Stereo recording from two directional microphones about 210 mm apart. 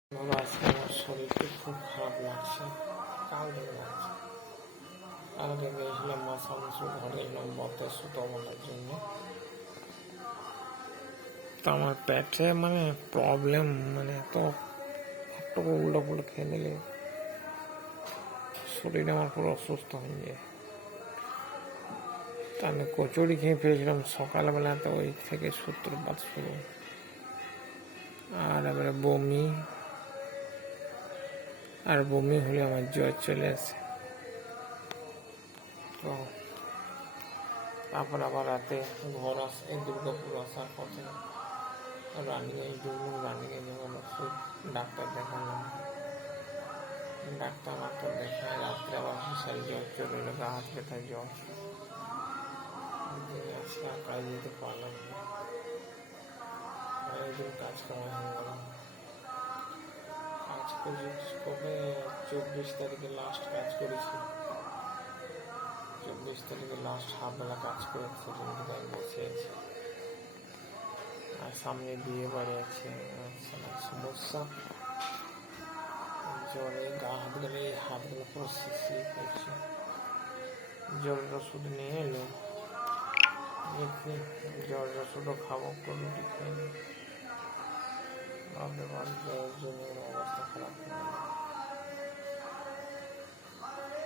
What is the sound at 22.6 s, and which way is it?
Speech, 40° right (ahead or behind).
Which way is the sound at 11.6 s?
40° right (ahead or behind).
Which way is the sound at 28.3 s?
45° right (ahead or behind).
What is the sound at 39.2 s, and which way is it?
Speech, 20° right (ahead or behind).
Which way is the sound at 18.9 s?
40° right (ahead or behind).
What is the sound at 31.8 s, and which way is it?
Speech, 50° right (ahead or behind).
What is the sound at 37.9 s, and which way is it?
Speech, 5° left (ahead or behind).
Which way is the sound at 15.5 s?
35° right (ahead or behind).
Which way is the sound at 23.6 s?
45° right (ahead or behind).